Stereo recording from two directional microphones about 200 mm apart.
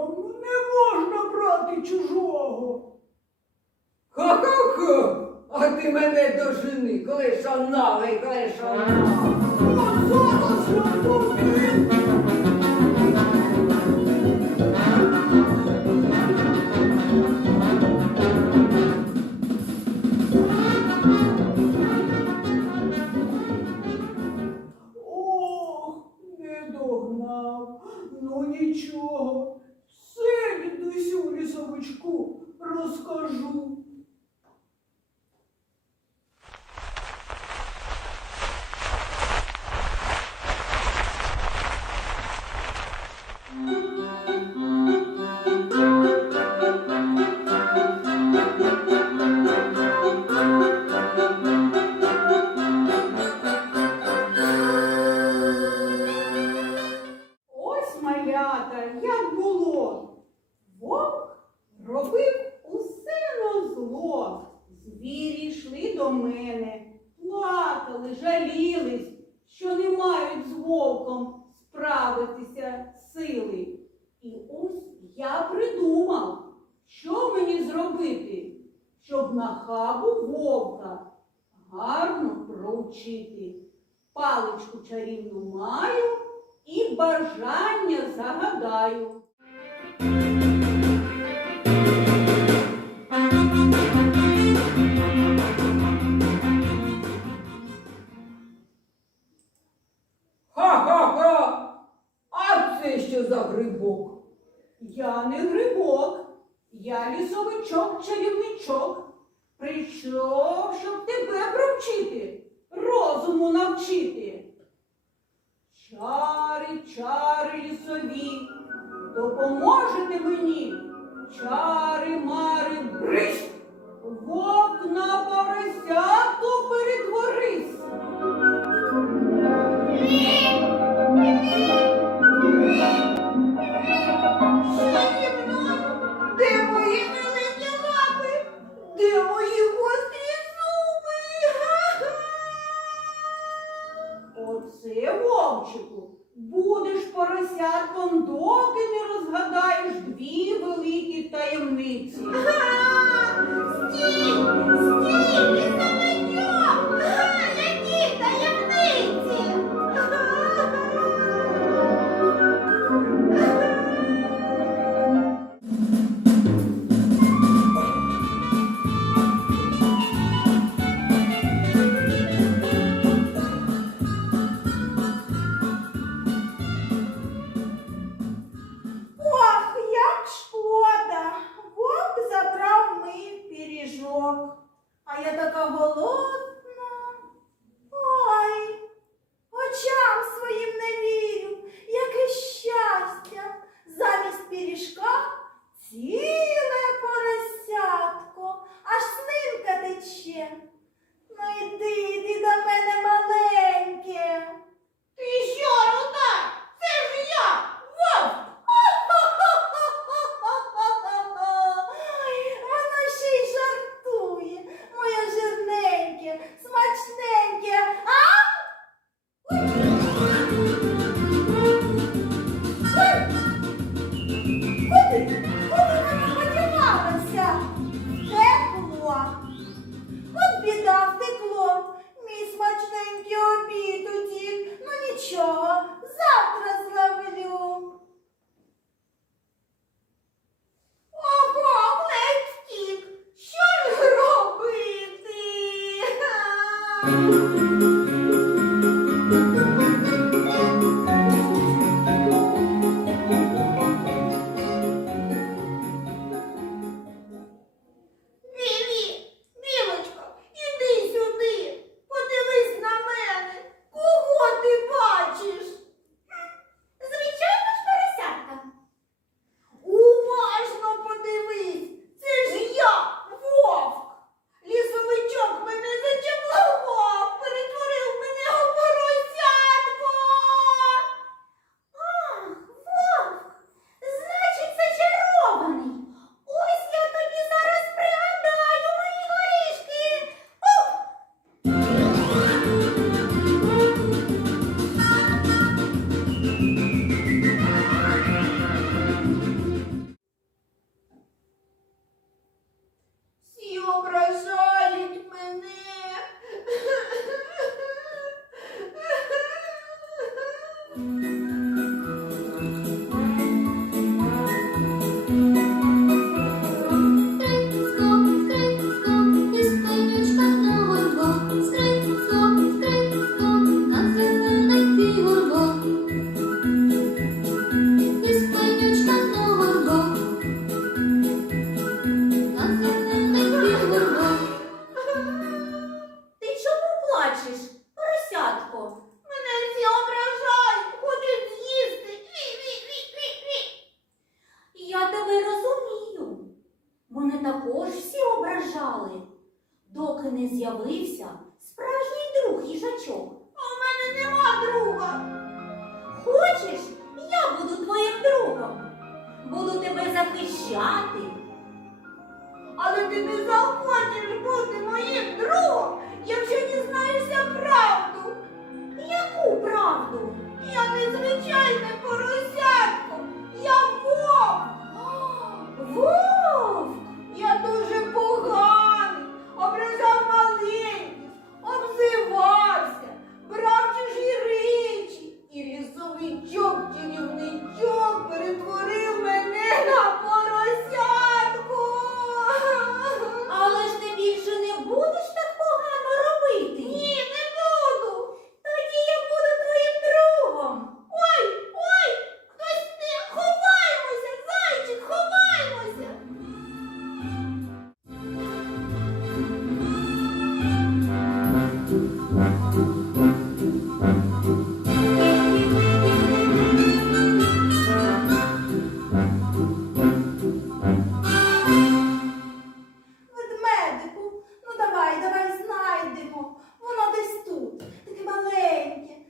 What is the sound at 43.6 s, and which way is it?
Music, 30° right (ahead or behind).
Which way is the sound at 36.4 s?
Centre (ahead or behind).